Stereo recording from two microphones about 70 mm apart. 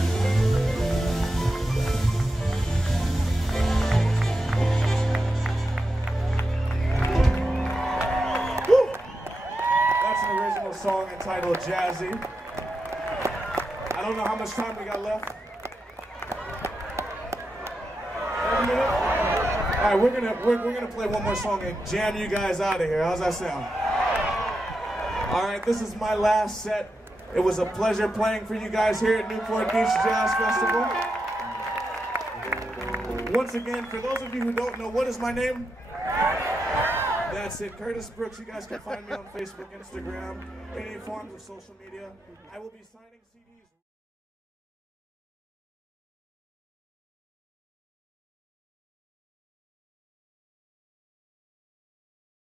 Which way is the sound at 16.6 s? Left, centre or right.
Right.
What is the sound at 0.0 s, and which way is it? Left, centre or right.
Music, centre.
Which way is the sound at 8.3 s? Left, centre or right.
Centre.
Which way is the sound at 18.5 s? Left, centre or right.
Centre.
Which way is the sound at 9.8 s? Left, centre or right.
Right.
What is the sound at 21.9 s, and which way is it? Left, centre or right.
A man's voice, centre.